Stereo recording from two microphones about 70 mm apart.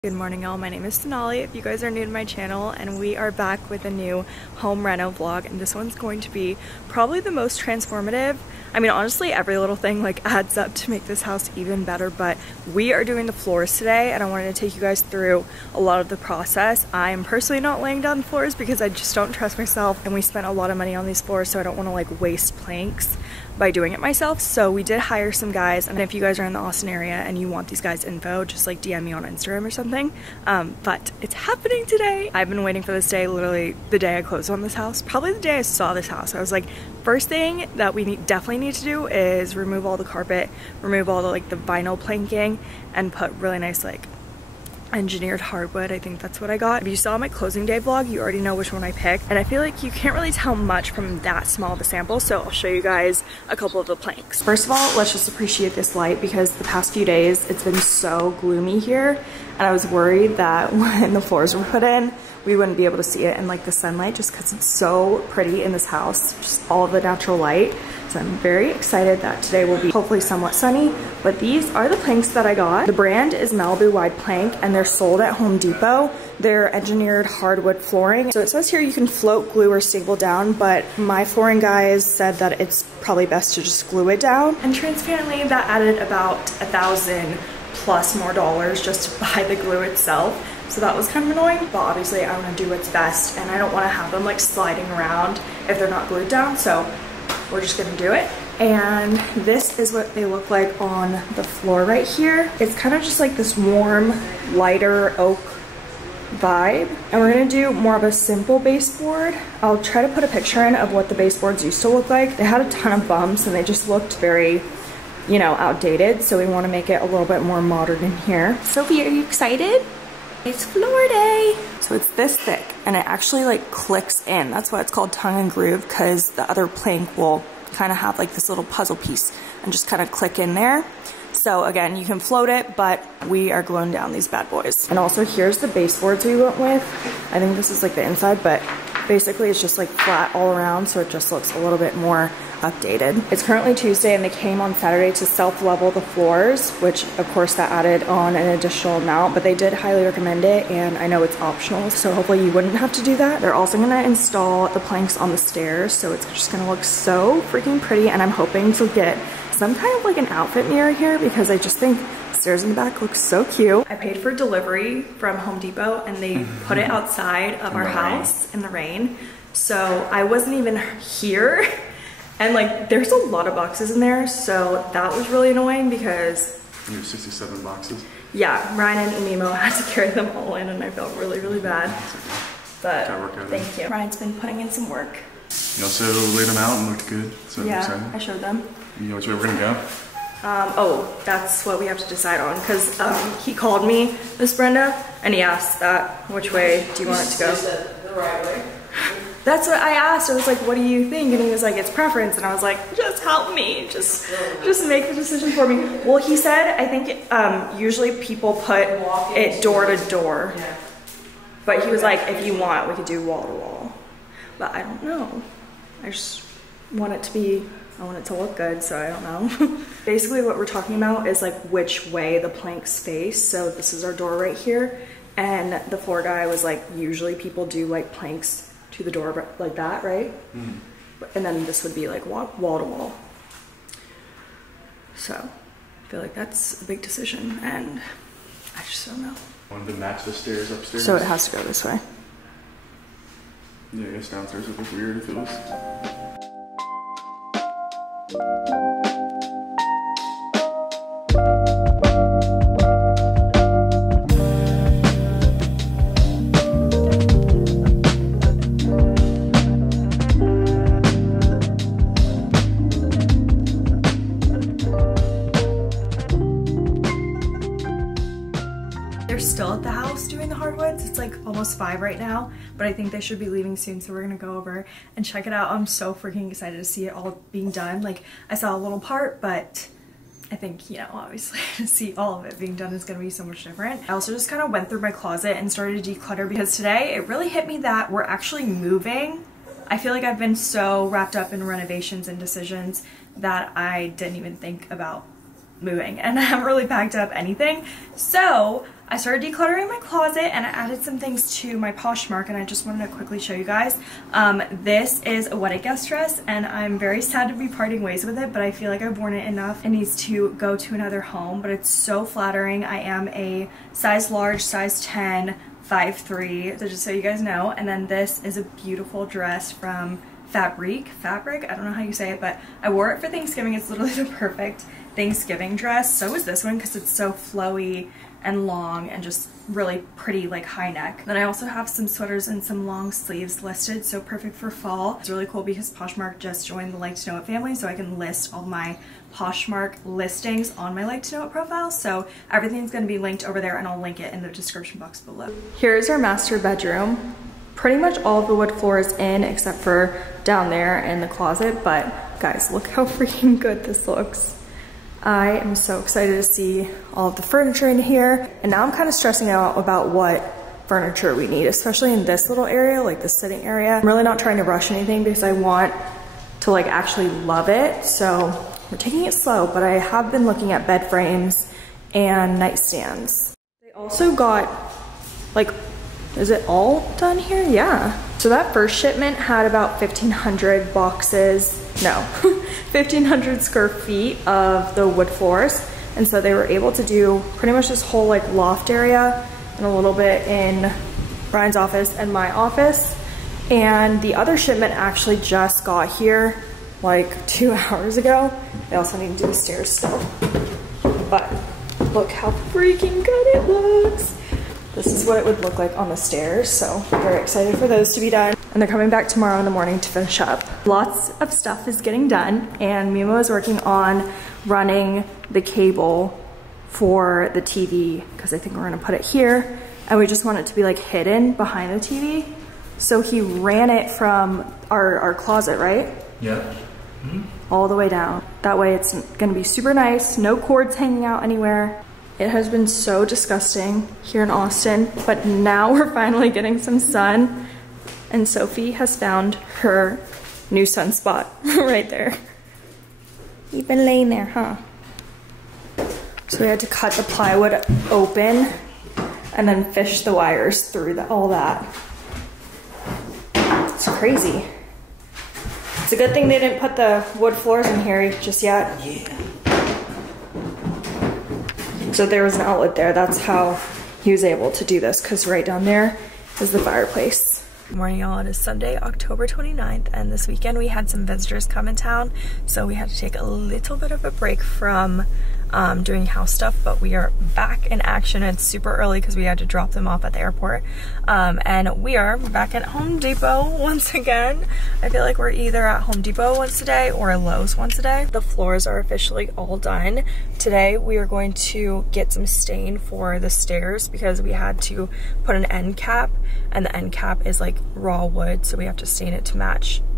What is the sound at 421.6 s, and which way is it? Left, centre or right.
A woman's voice, centre.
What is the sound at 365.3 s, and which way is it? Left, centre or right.
A woman's voice, centre.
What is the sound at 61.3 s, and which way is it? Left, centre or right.
A woman's voice, left.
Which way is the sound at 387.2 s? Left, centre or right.
Centre.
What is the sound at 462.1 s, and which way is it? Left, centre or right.
A woman's voice, centre.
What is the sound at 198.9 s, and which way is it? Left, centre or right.
A woman's voice, centre.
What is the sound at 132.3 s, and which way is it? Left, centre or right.
A woman's voice, right.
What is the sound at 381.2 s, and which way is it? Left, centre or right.
Music, centre.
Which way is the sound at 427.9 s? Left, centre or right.
Right.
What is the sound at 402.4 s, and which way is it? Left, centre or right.
A woman's voice, centre.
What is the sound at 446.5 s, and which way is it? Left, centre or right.
A woman's voice, right.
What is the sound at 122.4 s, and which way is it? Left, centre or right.
A woman's voice, right.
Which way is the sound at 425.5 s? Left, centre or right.
Right.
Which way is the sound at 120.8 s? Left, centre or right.
Centre.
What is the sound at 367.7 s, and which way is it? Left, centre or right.
A woman's voice, right.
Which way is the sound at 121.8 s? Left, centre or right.
Right.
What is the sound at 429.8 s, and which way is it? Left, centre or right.
A woman's voice, centre.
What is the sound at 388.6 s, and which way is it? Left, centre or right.
A woman's voice, right.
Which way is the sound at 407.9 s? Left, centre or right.
Right.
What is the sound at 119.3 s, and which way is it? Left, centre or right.
A woman's voice, centre.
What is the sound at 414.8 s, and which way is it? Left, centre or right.
A woman's voice, right.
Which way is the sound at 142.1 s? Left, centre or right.
Right.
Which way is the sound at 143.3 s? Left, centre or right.
Centre.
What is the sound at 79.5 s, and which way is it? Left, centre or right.
Speech, centre.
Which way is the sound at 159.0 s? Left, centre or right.
Right.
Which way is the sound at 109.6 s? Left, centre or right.
Centre.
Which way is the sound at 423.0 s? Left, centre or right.
Right.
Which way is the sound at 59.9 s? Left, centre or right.
Centre.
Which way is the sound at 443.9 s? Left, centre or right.
Right.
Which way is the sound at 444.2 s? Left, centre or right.
Right.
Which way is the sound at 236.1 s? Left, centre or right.
Centre.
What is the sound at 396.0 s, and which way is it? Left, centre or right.
A woman's voice, right.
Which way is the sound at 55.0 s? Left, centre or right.
Centre.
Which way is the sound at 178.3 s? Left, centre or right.
Centre.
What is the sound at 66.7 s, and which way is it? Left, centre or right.
A woman's voice, right.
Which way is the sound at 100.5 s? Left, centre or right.
Centre.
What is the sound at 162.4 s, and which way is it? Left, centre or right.
A woman's voice, right.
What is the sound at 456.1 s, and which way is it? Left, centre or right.
Speech, right.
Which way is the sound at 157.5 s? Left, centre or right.
Centre.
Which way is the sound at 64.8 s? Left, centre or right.
Right.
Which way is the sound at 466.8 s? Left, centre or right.
Centre.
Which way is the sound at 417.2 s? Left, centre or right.
Right.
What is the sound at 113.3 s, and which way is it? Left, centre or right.
Speech, centre.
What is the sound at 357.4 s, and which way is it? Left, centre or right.
A woman's voice, right.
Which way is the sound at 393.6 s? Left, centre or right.
Right.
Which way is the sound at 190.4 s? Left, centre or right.
Centre.